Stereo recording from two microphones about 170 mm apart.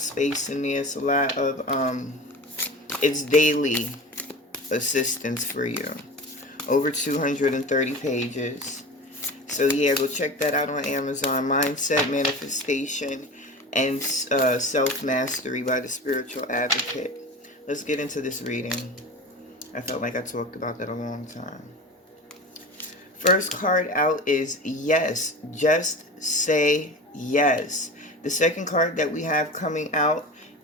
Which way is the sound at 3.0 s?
45° left (ahead or behind).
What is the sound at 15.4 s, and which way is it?
Speech, 45° left (ahead or behind).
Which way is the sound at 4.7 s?
45° left (ahead or behind).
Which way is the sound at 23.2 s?
50° left (ahead or behind).